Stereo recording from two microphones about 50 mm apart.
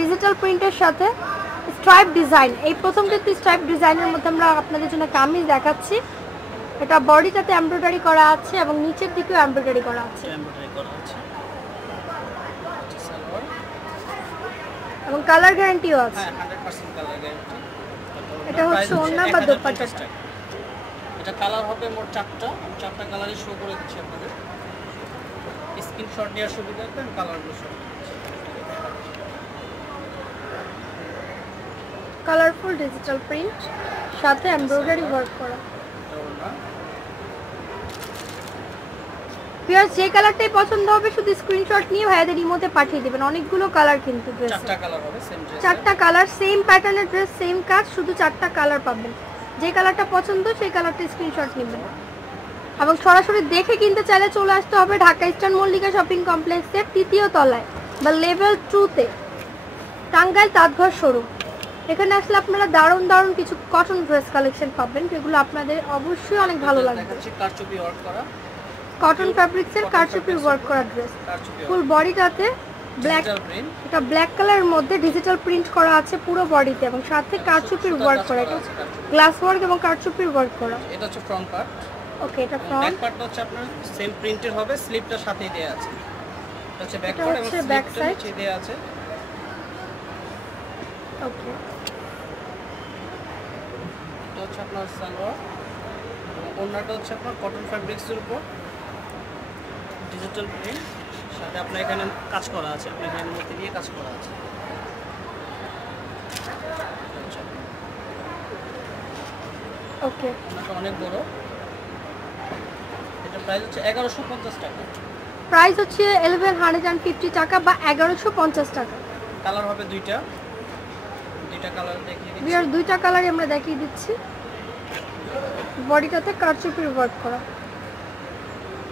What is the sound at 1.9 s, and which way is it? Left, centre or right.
A woman's voice, left.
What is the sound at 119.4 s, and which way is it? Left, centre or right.
Speech, centre.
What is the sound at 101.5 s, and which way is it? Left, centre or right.
Speech, centre.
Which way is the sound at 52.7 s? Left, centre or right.
Centre.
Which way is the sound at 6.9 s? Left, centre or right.
Centre.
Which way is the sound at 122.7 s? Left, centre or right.
Centre.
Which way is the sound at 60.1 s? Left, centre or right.
Centre.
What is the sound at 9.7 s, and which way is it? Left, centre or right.
A woman's voice, centre.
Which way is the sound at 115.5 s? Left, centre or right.
Centre.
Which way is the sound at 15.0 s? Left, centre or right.
Centre.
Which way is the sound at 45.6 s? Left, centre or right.
Centre.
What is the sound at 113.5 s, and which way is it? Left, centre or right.
Speech, centre.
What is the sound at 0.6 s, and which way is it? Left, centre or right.
Speech, left.